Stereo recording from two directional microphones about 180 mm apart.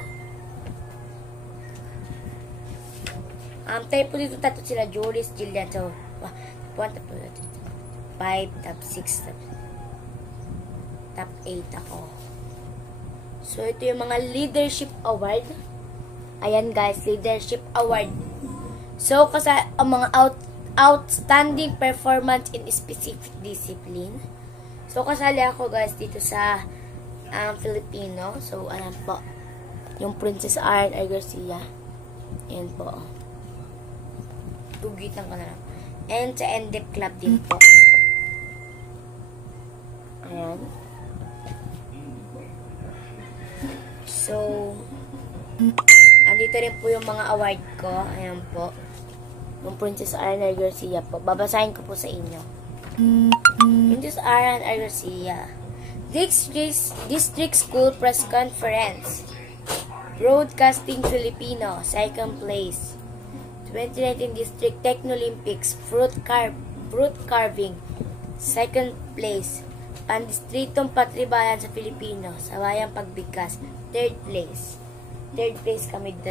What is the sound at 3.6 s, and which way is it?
A woman's voice, centre (ahead or behind).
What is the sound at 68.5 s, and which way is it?
A woman's voice, 5° left (ahead or behind).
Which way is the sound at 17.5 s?
Centre (ahead or behind).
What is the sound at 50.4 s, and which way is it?
Speech, centre (ahead or behind).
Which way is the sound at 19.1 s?
Centre (ahead or behind).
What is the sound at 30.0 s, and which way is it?
A woman's voice, 15° left (ahead or behind).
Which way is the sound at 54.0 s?
Centre (ahead or behind).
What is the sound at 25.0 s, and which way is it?
A woman's voice, 5° right (ahead or behind).